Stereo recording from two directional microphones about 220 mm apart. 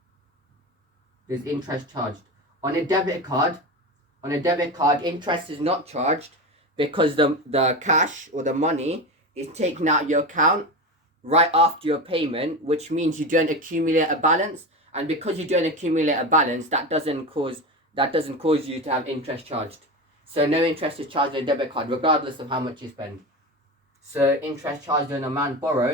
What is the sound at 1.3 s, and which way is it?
Speech, 20° right (ahead or behind).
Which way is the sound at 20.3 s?
25° right (ahead or behind).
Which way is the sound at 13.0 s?
35° right (ahead or behind).